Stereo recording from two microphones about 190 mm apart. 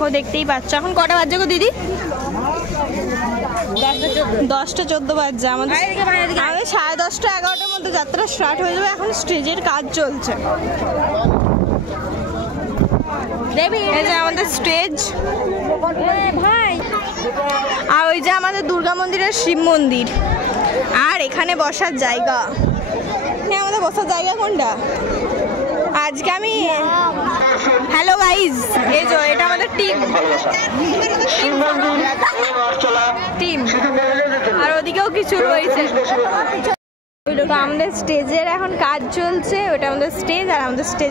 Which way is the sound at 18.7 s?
20° right (ahead or behind).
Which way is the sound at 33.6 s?
65° right (ahead or behind).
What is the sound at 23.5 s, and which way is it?
A woman's voice, 25° right (ahead or behind).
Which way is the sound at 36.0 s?
65° right (ahead or behind).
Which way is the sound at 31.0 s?
45° right (ahead or behind).